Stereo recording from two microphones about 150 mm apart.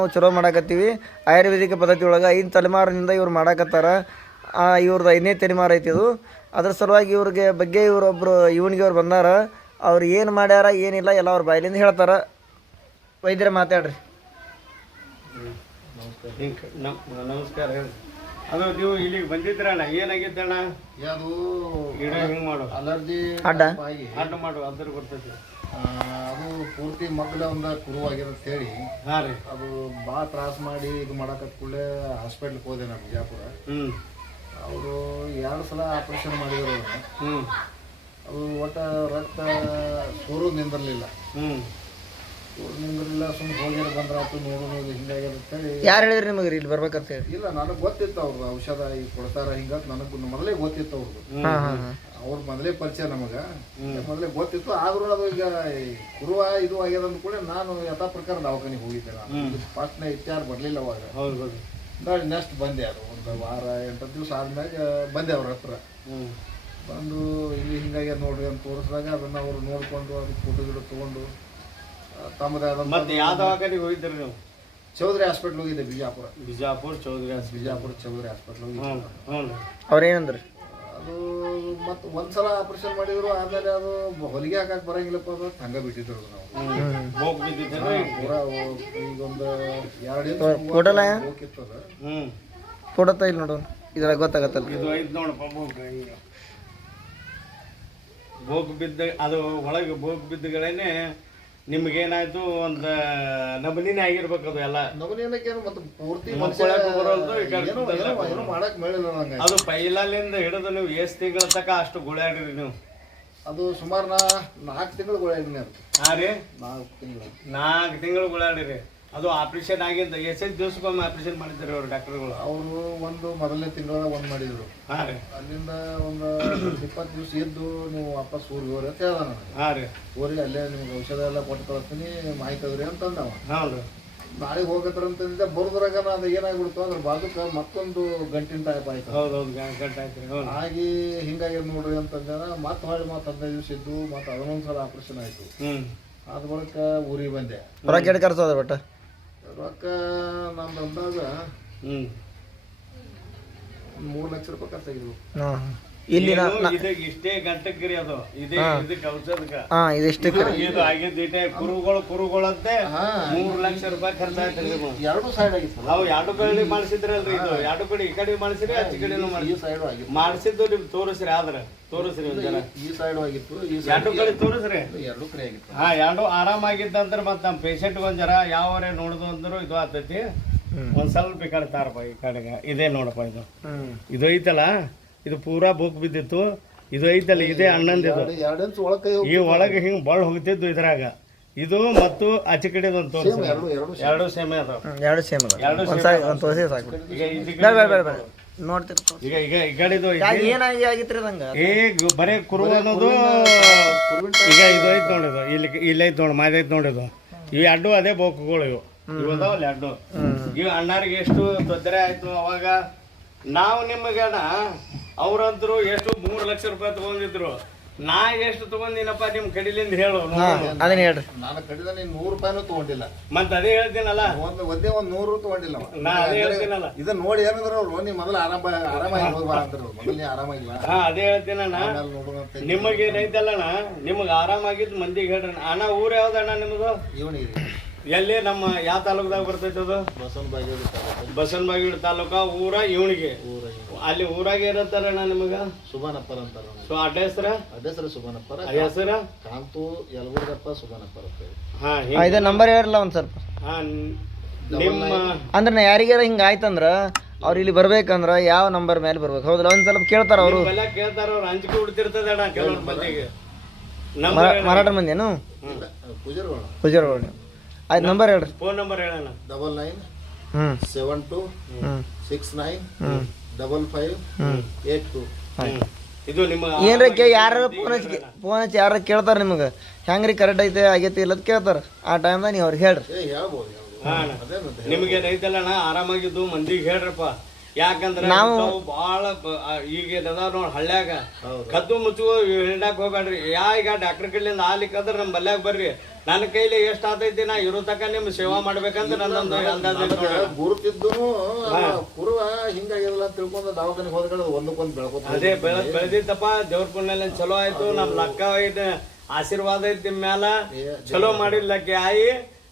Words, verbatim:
ನಾವು ಚಲೋ ಮಾಡಾಕತ್ತೀವಿ. ಆಯುರ್ವೇದಿಕ ಪದ್ಧತಿ ಒಳಗೆ ಐದು ತಲೆಮಾರಿನಿಂದ ಇವ್ರು ಮಾಡಾಕತ್ತಾರ. ಇವ್ರದ್ದು ಐದನೇ ತಲೆಮಾರು ಐತಿ ಇದು. ಅದ್ರ ಸಲುವಾಗಿ ಇವ್ರಿಗೆ ಬಗ್ಗೆ ಇವರೊಬ್ಬರು ಇವನಿಗೆ ಅವ್ರು ಬಂದಾರ. ಅವ್ರು ಏನು ಮಾಡ್ಯಾರ ಏನಿಲ್ಲ ಎಲ್ಲ ಅವ್ರ ಬಾಯಿಲಿಂದ ಹೇಳ್ತಾರ. ವೈದ್ಯರ ಮಾತಾಡ್ರಿ. ನಮಸ್ಕಾರ ಹೇಳಿ. ಅದು ನೀವು ಇಲ್ಲಿಗೆ ಬಂದಿದ್ರಣ್ಣ, ಏನಾಗಿದ್ದಣ್ಣ? ಅದು ಗಿಡ ಹಿಂಗೆ ಮಾಡು, ಅಲರ್ಜಿ ಅಡ್ಡ ಅಡ್ಡ ಮಾಡು, ಅದ್ರ ಬರ್ತೈತಿ. ಅದು ಪೂರ್ತಿ ಮಗ್ಲ ಒಂದು ಕುರುವಾಗಿರುತ್ತೆ ಹೇಳಿ ಹಾಂ ರೀ. ಅದು ಭಾಳ ತ್ರಾಸ ಮಾಡಿ ಇದು ಮಾಡಕತ್ ಕೂಡಲೇ ಹಾಸ್ಪಿಟ್ಲಿಗೆ ಹೋದೆ ನಾನು ಬಿಜಾಪುರ. ಹ್ಞೂ ಅವರು ಎರಡು ಸಲ ಆಪ್ರೇಷನ್ ಮಾಡಿದ್ರು. ಹ್ಞೂ ಅದು ಒಟ್ಟು ರಕ್ತ ಸೋರೋದು ನಿಂದಿರಲಿಲ್ಲ. ಹ್ಞೂ ಸೋರು ನಿಂದಿರಲಿಲ್ಲ. ಸುಮ್ಮನೆ ಹೋಗಿರ ಬಂದ್ರಾತು ನೋಡೋದು ಹಿಂಗಾಗಿರುತ್ತೆ. ಯಾರು ಹೇಳಿದ್ರಿ ನಿಮಗೆ ಇಲ್ಲಿ ಬರ್ಬೇಕಂತ ಹೇಳಿ? ಇಲ್ಲ, ನನಗೆ ಗೊತ್ತಿತ್ತು ಅವ್ರದ್ದು ಔಷಧ ಈಗ ಕೊಡ್ತಾರ ಹಿಂಗಂತ ನನಗೆ ಮೊದಲೇ ಗೊತ್ತಿತ್ತು ಅವ್ರದ್ದು. ಅವ್ರ ಮೊದಲೇ ಪರಿಚಯ ನಮಗೆ ಮೊದಲೇ ಗೊತ್ತಿತ್ತು. ಆದ್ರೂ ಅದು ಈಗ ಕುರುವ ಇದು ಆಗ್ಯದ ಅಂದ ಕೂಡ ನಾನು ಯಥಾ ಪ್ರಕಾರ ದವಾಖಾನಿಗೆ ಹೋಗಿದ್ದೆ. ನಾನು ಫಸ್ಟ್ನೇ ವಿಚಾರ ಬರಲಿಲ್ಲ ಅವಾಗ. ಹೌದು ನಾಳೆ ನೆಕ್ಸ್ಟ್ ಬಂದೆ. ಅದು ಒಂದು ವಾರ ಎಂಟತ್ತು ದಿವಸ ಆದ್ಮ್ಯಾಗ ಬಂದೆ ಅವ್ರ ಹತ್ರ. ಬಂದು ಇಲ್ಲಿ ಹಿಂಗಾಗಿ ನೋಡ್ರಿ ಅಂತ ತೋರಿಸಿದಾಗ ಅದನ್ನ ಅವ್ರು ನೋಡಿಕೊಂಡು ಅದಕ್ಕೆ ಫೋಟೋ ಗಿಡ ತೊಗೊಂಡು ತಮ್ಮದೇ ಆದ. ಮತ್ತೆ ಯಾವ ದವಾಖಾನಿಗೆ ಹೋಗಿದ್ರಿ ನೀವು? ಚೌಧರಿ ಹಾಸ್ಪಿಟ್ಲ್ ಹೋಗಿದ್ದೆ, ಬಿಜಾಪುರ. ಬಿಜಾಪುರ ಚೌಧರಿ ಬಿಜಾಪುರ ಚೌಧರಿ ಹಾಸ್ಪಿಟ್ಲ್ ಹೋಗಿದ್ದೆ. ಅವ್ರೇನಂದ್ರಿ? ಅದು ಮತ್ತು ಒಂದ್ಸಲ ಆಪರೇಷನ್ ಮಾಡಿದ್ರು. ಆಮೇಲೆ ಅದು ಹೊಲಿಗೆ ಹಾಕಕ್ಕೆ ಬರಂಗಿಲ್ಲಪ್ಪ ಅದು ಹಂಗ ಬಿಟ್ಟಿದ್ರು. ನಾವು ಪೂರ ಈಗೊಂದು ಎರಡು ಫೋಟೋಲ ಹೋಗಿತ್ತದ. ಹ್ಞೂ ಫೋಟೋ ತ ಇಲ್ಲಿ ನೋಡೋಣ, ಇದ್ರಾಗ ಗೊತ್ತಾಗತ್ತಲ್ಲ. ಇದು ಐದು ನೋಡಪ್ಪ ಬೋಗ್ ಬಿದ್ದ. ಅದು ಒಳಗೆ ಬೋಗ್ ಬಿದ್ದಗಳೇನೆ ನಿಮ್ಗೇನಾಯ್ತು? ಒಂದು ನಮನಿನೇ ಆಗಿರ್ಬೇಕು. ಅದು ಎಲ್ಲ ನಮನಿನಕ್ಕೇನು ಮತ್ತೆ ಪೂರ್ತಿ ಮಾಡಕ್ ಮೇಳಿಲ್ಲ ನಂಗೆ. ಅದು ಪೈಲಾಲಿಂದ ಹಿಡಿದು ನೀವು ಎಷ್ಟು ತಿಂಗಳ ತಕ ಅಷ್ಟು ಗುಳಾಡಿರಿ ನೀವು? ಅದು ಸುಮಾರು ನಾ ನಾಲ್ಕು ತಿಂಗಳು ಗುಳಾಡಿನಿ. ಅದು ಹಾಂ ರೀ, ನಾಲ್ಕು ತಿಂಗಳು ನಾಲ್ಕು ತಿಂಗಳು ಗುಳಾಡಿರಿ. ಅದು ಆಪ್ರೇಷನ್ ಆಗಿಂದ ಎಷ್ಟೆಂಟು ದಿವ್ಸಕ್ಕೊಮ್ಮೆ ಆಪ್ರೇಷನ್ ಮಾಡಿದ್ರು ಅವ್ರು ಡಾಕ್ಟರ್ಗಳು? ಅವರು ಒಂದು ಮೊದಲನೇ ತಿಂಗಳದಾಗ ಒಂದು ಮಾಡಿದ್ರು. ಹಾಂ ರೀ. ಅಲ್ಲಿಂದ ಒಂದು ಇಪ್ಪತ್ತು ದಿವಸ ಇದ್ದು ನೀವು ವಾಪಸ್ ಊರಿಗೆ ಹೋಗ್ರಿ ಅಂತ ಹೇಳ್ದ ನನಗೆ. ಹಾಂ ರೀ. ಊರಿಗೆ ಅಲ್ಲೇ ನಿಮ್ಗೆ ಔಷಧ ಎಲ್ಲ ಕೊಟ್ಟು ಕಳಿಸ್ತೀನಿ ಮಾಹಿತಿ ಅದ್ರಿ ಅಂತಂದವ. ಹೌದು. ನಾಳೆಗೆ ಹೋಗತ್ತಾರ ಅಂತಂದಿದ್ದೆ. ಬರೋದ್ರಾಗ ಅದು ಏನಾಗ್ಬಿಡ್ತು ಅದ್ರ ಬಾಜುಕ ಮತ್ತೊಂದು ಗಂಟಿನ ಟೈಪ್ ಆಯ್ತು. ಹೌದೌದು, ಗಂಟೆ ಆಯ್ತು. ಹಾಗೆ ಹಿಂಗಾಗಿ ನೋಡ್ರಿ ಅಂತಂದ ಮತ್ತೆ ಹೊಳ್ಳಿ ಮತ್ತೆ ಹದಿನೈದು ದಿವಸ ಇದ್ದು ಮತ್ತೆ ಅದನ್ನೊಂದ್ಸಲ ಆಪ್ರೇಷನ್ ಆಯ್ತು. ಹ್ಮ್ ಅದ ಬಳಿಕ ಊರಿಗೆ ಬಂದೆ. ರೊಕ್ಕ ಖರ್ಚದ ಬಟ್ಟ ರೊಕ್ಕ ನಮ್ದು ಅಂದಾಗ ಹ್ಮ್ ಮೂರು ಲಕ್ಷ ರೂಪಾಯಿ ಖರ್ಚಾಗಿದ್ವು. ಇಲ್ಲಿ ಇಷ್ಟೇ ಗಂಟಕ್ರಿ ಅದು ಇದೆ ಇದಕ್ಕೆ ಔಷಧಕ್ಕೆ. ಹಾ ಇದಿಷ್ಟೇ ಇದು ಆಗಿದ್ದ ಕುರುಗಳು ಕುರುಗಳಂತೆ ಮೂರು ಲಕ್ಷ ರೂಪಾಯಿ ಖರ್ಚಾಯ್ತು. ಎರಡು ಸೈಡ್ ಆಗಿತ್ತು. ನಾವು ಎರಡು ಕಡೆ ಮಾಡಿಸಿದ್ರಲ್ರಿ. ಇದು ಎರಡು ಕಡೆ ಈ ಕಡೆ ಮಾಡಿಸಿರಿ ಆಚೆ ಕಡೆನೂ ಮಾಡಿಸಿದ್ದು. ನಿಮ್ಗೆ ತೋರಿಸ್ರಿ, ಆದ್ರೆ ತೋರಿಸ್ರಿ ಒಂದ್ ಜನ. ಈ ಸೈಡ್ ಆಗಿತ್ತು, ಎರಡು ಕಡೆ ತೋರಿಸ್ರಿ. ಹಾ ಎರಡು ಆರಾಮಾಗಿದ್ದಂದ್ರ ಮತ್ ನಮ್ ಪೇಷಂಟ್ ಒಂದ್ ಜರ ಯಾವರೇ ನೋಡುದು ಅಂದ್ರು ಇದು ಆಗ್ತೈತಿ. ಒಂದ್ ಸ್ವಲ್ಪ ಈ ಕಡೆ ತಾರಪ್ಪ, ಈ ಕಡೆಗೆ ಇದೇ ನೋಡಪ್ಪ, ಇದು ಇದು ಐತಲ್ಲ, ಇದು ಪೂರಾ ಬುಕ್ ಬಿದ್ದಿತ್ತು. ಇದು ಐತಲ್ಲ, ಇದೇ ಅಣ್ಣಂದ. ಈ ಒಳಗೆ ಹಿಂಗ್ ಬಾಳ್ ಹೋಗ್ತಿದ್ದು ಇದ್ರಾಗ. ಇದು ಮತ್ತು ಆಚೆ ಕಡೆ ಒಂದು ತೋರಿಸಿ, ಎರಡು ಸೇಮೆ ಅದಾವ, ಎರಡು ಸೇಮ್ ಎರಡು ನೋಡ್ತೀರಿ. ಈಗ ಈಗ ಈ ಕಡೆದು ಏನಾಗಿತ್ರಿ ನಂಗೆ ಈಗ ಬರೇ ಕುರು ಅನ್ನೋದು. ಈಗ ಇದು ಐತ್ ನೋಡಿದು, ಇಲ್ಲಿ ಇಲ್ಲಿ ಐತ್ ನೋಡಿ, ಮಾದ ಐತ್ ನೋಡಿದು. ಇವು ಎರಡು ಅದೇ ಬೋಕುಗಳು, ಇವು ಇವದಾವಲ್ಲ ಎರಡು. ಇವು ಅಣ್ಣಾರಿಗೆ ಎಷ್ಟು ತೊಂದರೆ ಆಯ್ತು ಅವಾಗ. ನಾವು ನಿಮಗಣ ಅವ್ರಂತರು ಎಷ್ಟು ಮೂರು ಲಕ್ಷ ರೂಪಾಯಿ ತಗೊಂಡಿದ್ರು. ನಾ ಎಷ್ಟು ತಗೊಂಡಿನಪ್ಪ ನಿಮ್ ಕಡಿಲಿಂದ ಹೇಳು. ಅದನ್ನ ಹೇಳ್ರಿ. ನಾನು ಕಡಿದ ನೀನ್ ನೂರು ರೂಪಾಯಿನೂ ತಗೊಂಡಿಲ್ಲ. ಮತ್ ಅದೇ ಹೇಳ್ತೀನಲ್ಲ, ಒಂದ್ ಒಂದೇ ಒಂದ್ ನೂರು ತಗೊಂಡಿಲ್ಲ. ನಾ ಅದೇ ಹೇಳ್ತೀನಲ್ಲ, ಇದನ್ನ ನೋಡಿ ಏನಂದ್ರ ಅವ್ರು ನೀ ಮೊದಲು ಆರಾಮ ಆರಾಮಾಗಿ ಹೋಗ್ಬಾ ಅಂತಾರ. ಮೊದಲು ನೀ ಆರಾಮಾಗಿಲ್ಲ. ಹಾ ಅದೇ ಹೇಳ್ತೀನಣ್ಣ, ನಿಮಗೆ ಏನೈತಲ್ಲಣ್ಣ, ನಿಮಗ್ ಆರಾಮಾಗಿದ್ದು ಮಂದಿಗೆ ಹೇಳ್ರಿ. ಅಣ್ಣ ಊರ್ ಯಾವ್ದಣ್ಣ ನಿಮ್ದು? ಇವನಿಗೆ ಎಲ್ಲಿ ನಮ್ಮ ಯಾವ ತಾಲೂಕದಾಗ ಬರ್ತೈತೆ ಅದು? ಬಸವನ ಬಾಗೇವಾಡಿ ತಾಲೂಕು. ಬಸವನ ಬಾಗೇವಾಡಿ ತಾಲೂಕ ಊರ ಇವನಿಗೆ. ಅಲ್ಲಿ ಊರಾಗ ಏನಂತಾರಣ್ಣ ನಿಮಗ? ಸುಬಾನಪ್ಪರ್ ಅಂತಾರ. ಸೊ ಅಡ್ಡ ಹೆಸರ? ಅಡ್ಡ ಹೆಸರು ಸುಬಾನಪ್ಪರ. ಹೆಸರ ಕಾಂತು ಯಲಬುರ್ಗಪ್ಪ ಸುಬಾನಪ್ಪರ್ ಅಂತ. ಹಾ ಇದ ನಂಬರ್ ಹೇಳಲ್ಲ ಒಂದ್ ಸ್ವಲ್ಪ. ಹಾ ನಿಮ್ಮ ಅಂದ್ರೆ ನಾ ಯಾರಿಗಾರ ಹಿಂಗ ಆಯ್ತಂದ್ರ ಅವ್ರು ಇಲ್ಲಿ ಬರ್ಬೇಕಂದ್ರ ಯಾವ ನಂಬರ್ ಮೇಲೆ ಬರ್ಬೇಕು? ಹೌದಲ್ಲ, ಒಂದ್ ಸ್ವಲ್ಪ ಕೇಳ್ತಾರ ಅವರು. ಎಲ್ಲ ಕೇಳ್ತಾರ ಅವ್ರು, ಅಂಜಿಕೆ ಉಡ್ತಿರ್ತದ ಅಣ್ಣ ಕೆಲವ್ರ ಮಂದಿಗೆ. ಮರಾಠ ಮಂದಿ ಏನು? ಪೂಜಾರಿಗಳು. ಪೂಜಾರಿಗಳು. ಆಯ್ತು, ನಂಬರ್ ಹೇಳ್ರಿ. Phone number ಹೇಳಣ್ಣ. Double nine hmm seven to six nine double five eight to. ಇದು ನಿಮ್ಮ ಏನ್ರ ಯಾರ ಫೋನ್ ಹಚ್ಚಿ ಫೋನ್ ಹಚ್ಚಿ ಯಾರ ಕೇಳ್ತಾರ ನಿಮ್ಗೆ ಹೆಂಗ್ರಿ ಕರೆಕ್ಟ್ ಐತೆ ಆಗೈತಿ ಇಲ್ಲ ಕೇಳ್ತಾರ. ಆ ಟೈಮ್ದಾಗ ನೀವು ಅವ್ರಿಗೆ ಹೇಳ್ರಿ. ನಿಮ್ಗೆ ಐತಲ್ಲಣ್ಣ ಆರಾಮಾಗಿದ್ದು ಮಂದಿಗೆ ಹೇಳ್ರಪ್ಪ. ಯಾಕಂದ್ರೆ ನಾವು ಬಾಳ ಈಗ ನೋಡ್ ಹಳ್ಳ್ಯಾಗ ಕದ್ದು ಮುಚ್ಚು ಹಿಡಾಕ್ ಹೋಗ್ಬೇಡ್ರಿ. ಯಾ ಈಗ ಡಾಕ್ಟರ್ ಕಡೆಯಿಂದ ಆಲಿಕ್ಕಂದ್ರ ನಮ್ ಬಲ್ಯಾಗ ಬರ್ರಿ. ನನ್ನ ಕೈಲಿ ಎಷ್ಟ್ ಆತೈತಿ, ನಾ ಇರೋ ತಕ ನಿಮ್ ಸೇವಾ ಮಾಡ್ಬೇಕಂತ ನನ್ನೊಂದು ಅಂದಾಜು. ಗುರುತಿದ್ದು ಕುರುವ ಹಿಂಗಾಗಿಲ್ಲ ತಿಳ್ಕೊಂಡ ದವಾಖಾನಿಗೆ ಹೋದ್ಕೊಂಡು ಒಂದಕ್ಕೊಂದು ಬೆಳ್ಕೊತ ಅದೇ ಬೆಳ ಬೆಳೆದಿತ್ತಪ್ಪ. ದೇವ್ರ ಪುಣ್ಯ ಚಲೋ ಆಯ್ತು. ನಮ್ ಲಕ್ಕ ಐತೆ, ಆಶೀರ್ವಾದ ಐತಿ ನಿಮ್ ಮ್ಯಾಲ. ಚಲೋ ಮಾಡಿಲ್ಲಕ್ಕೆ ಆಯಿ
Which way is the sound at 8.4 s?
5° left (ahead or behind).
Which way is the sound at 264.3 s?
5° right (ahead or behind).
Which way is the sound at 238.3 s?
10° left (ahead or behind).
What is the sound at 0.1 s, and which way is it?
A man's voice, 5° left (ahead or behind).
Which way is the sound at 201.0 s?
5° right (ahead or behind).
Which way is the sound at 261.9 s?
10° left (ahead or behind).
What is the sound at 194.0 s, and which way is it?
A man's voice, 40° left (ahead or behind).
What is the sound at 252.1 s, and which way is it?
A man's voice, centre (ahead or behind).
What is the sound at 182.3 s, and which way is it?
A man's voice, 60° left (ahead or behind).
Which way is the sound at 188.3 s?
20° left (ahead or behind).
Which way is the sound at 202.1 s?
60° left (ahead or behind).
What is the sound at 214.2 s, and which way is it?
A man's voice, 15° left (ahead or behind).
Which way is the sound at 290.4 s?
10° left (ahead or behind).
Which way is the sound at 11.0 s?
Centre (ahead or behind).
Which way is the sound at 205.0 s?
90° left.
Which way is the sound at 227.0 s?
20° right (ahead or behind).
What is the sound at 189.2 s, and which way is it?
A man's voice, 65° left (ahead or behind).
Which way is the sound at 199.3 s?
65° left (ahead or behind).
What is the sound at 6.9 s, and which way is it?
A man's voice, 15° left (ahead or behind).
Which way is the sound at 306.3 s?
15° left (ahead or behind).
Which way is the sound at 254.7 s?
5° right (ahead or behind).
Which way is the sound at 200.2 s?
5° right (ahead or behind).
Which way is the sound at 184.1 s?
80° left.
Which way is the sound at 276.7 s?
10° right (ahead or behind).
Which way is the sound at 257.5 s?
5° left (ahead or behind).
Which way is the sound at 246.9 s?
35° left (ahead or behind).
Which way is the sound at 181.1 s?
90° left.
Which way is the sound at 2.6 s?
5° left (ahead or behind).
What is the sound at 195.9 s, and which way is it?
Speech, 15° left (ahead or behind).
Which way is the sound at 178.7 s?
40° left (ahead or behind).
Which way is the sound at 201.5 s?
80° left.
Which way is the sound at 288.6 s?
10° left (ahead or behind).